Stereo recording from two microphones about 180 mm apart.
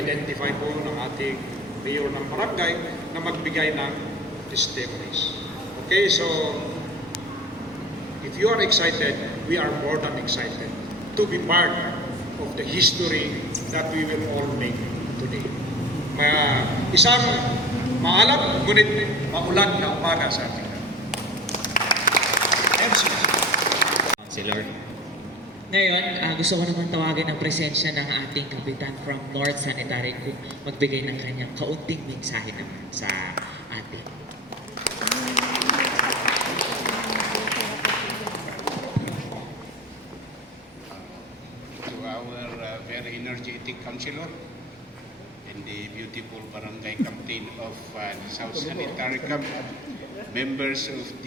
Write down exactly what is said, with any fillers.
Identify po ng ating mayor ng barangay na magbigay ng testimonies. Okay, so if you are excited, we are more than excited to be part of the history that we will all make today. May isang maalam, ngunit maulan na umaga sa ating Councilor. Ngayon, uh, gusto ko naman tawagin ang presensya ng ating kapitan from North Sanitary kung magbigay ng kanyang kaunting mensahe naman sa ating. To our uh, very energetic councilor and the beautiful barangay captain of uh, South Sanitary Camp, members of the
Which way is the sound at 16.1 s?
65° right (ahead or behind).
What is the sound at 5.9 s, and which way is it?
A man's voice, 65° right (ahead or behind).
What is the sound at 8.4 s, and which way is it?
Speech, 60° right (ahead or behind).